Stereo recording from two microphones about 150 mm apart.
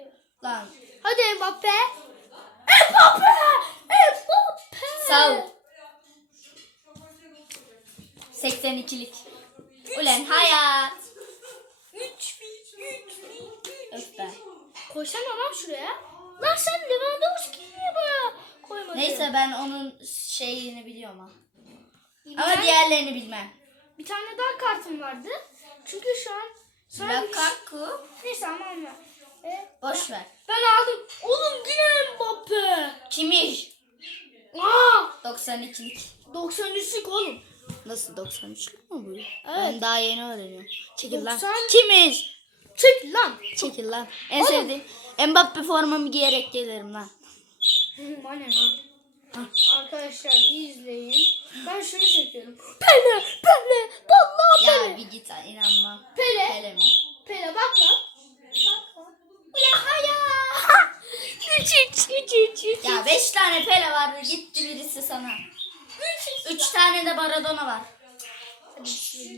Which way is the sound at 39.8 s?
15° right (ahead or behind).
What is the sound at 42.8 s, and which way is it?
A woman's voice, 20° left (ahead or behind).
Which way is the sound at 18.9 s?
15° right (ahead or behind).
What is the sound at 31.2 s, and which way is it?
A child's voice, 5° right (ahead or behind).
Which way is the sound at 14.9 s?
5° left (ahead or behind).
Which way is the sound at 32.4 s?
30° left (ahead or behind).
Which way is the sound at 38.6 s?
25° left (ahead or behind).